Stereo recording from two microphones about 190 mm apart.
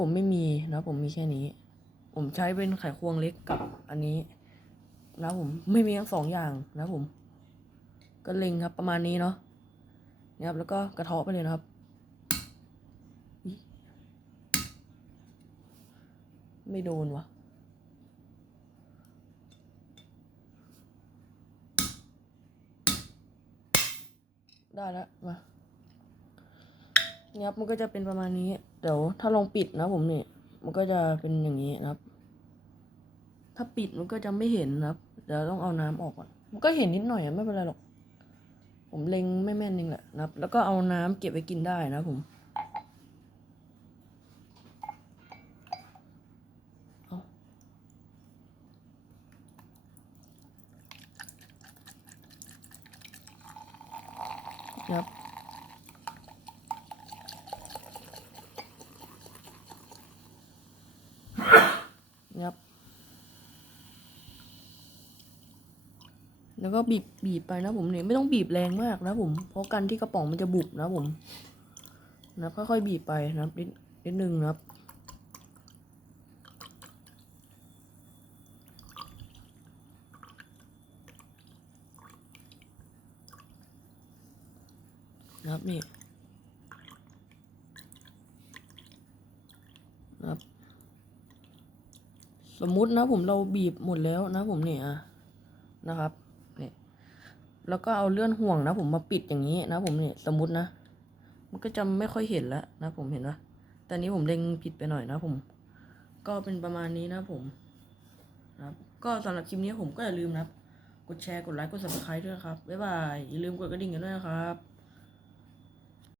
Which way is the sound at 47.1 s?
30° left (ahead or behind).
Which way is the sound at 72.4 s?
20° left (ahead or behind).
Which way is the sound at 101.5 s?
5° left (ahead or behind).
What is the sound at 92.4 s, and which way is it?
Speech, 35° left (ahead or behind).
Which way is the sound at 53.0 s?
5° left (ahead or behind).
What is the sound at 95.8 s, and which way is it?
A woman's voice, 10° left (ahead or behind).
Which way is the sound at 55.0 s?
5° left (ahead or behind).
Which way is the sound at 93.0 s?
30° left (ahead or behind).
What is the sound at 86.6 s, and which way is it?
Drip, 5° left (ahead or behind).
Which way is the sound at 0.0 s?
20° left (ahead or behind).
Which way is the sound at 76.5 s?
5° left (ahead or behind).